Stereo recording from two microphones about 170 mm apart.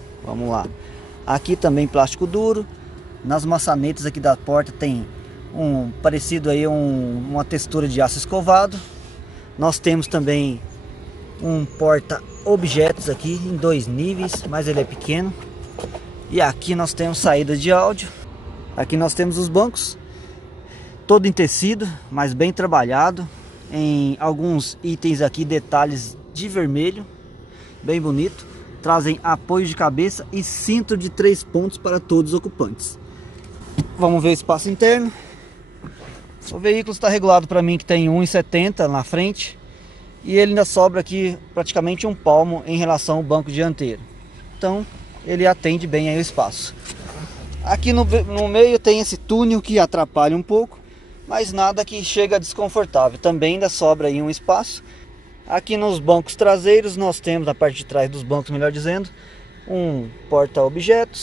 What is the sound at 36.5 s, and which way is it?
Speech, 5° right (ahead or behind).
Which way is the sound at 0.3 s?
5° right (ahead or behind).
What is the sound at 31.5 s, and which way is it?
Speech, 35° left (ahead or behind).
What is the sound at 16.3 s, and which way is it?
Speech, centre (ahead or behind).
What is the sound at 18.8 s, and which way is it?
Speech, 15° left (ahead or behind).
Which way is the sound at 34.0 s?
10° right (ahead or behind).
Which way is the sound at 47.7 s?
5° right (ahead or behind).